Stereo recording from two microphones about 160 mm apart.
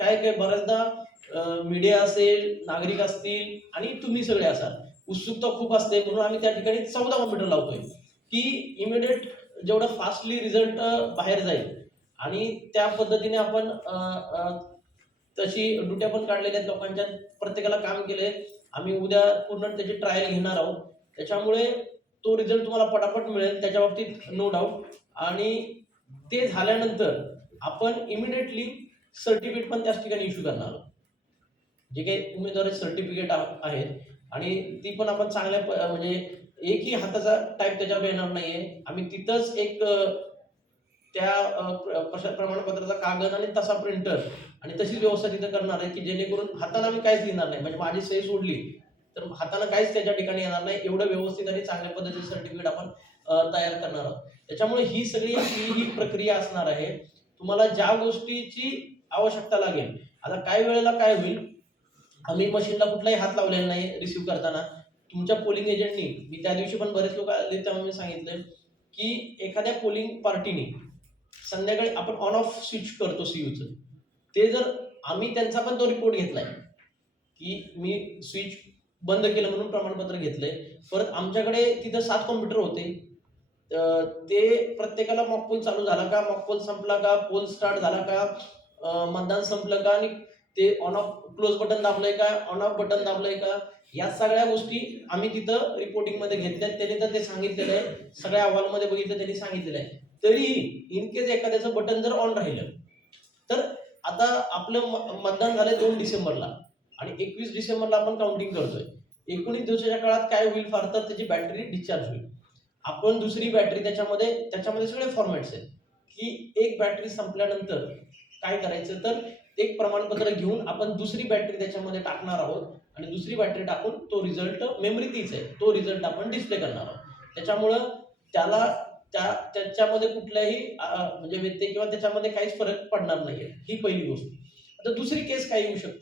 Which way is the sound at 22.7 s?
25° left (ahead or behind).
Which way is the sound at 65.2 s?
30° left (ahead or behind).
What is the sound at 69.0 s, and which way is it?
Speech, 25° left (ahead or behind).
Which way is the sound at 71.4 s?
30° left (ahead or behind).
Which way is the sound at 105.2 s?
25° left (ahead or behind).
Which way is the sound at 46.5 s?
25° left (ahead or behind).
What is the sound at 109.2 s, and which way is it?
A man's voice, 25° left (ahead or behind).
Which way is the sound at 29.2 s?
25° left (ahead or behind).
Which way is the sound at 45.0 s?
25° left (ahead or behind).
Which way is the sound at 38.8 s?
25° left (ahead or behind).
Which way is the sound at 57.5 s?
30° left (ahead or behind).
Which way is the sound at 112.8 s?
30° left (ahead or behind).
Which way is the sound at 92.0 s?
25° left (ahead or behind).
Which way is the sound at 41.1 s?
25° left (ahead or behind).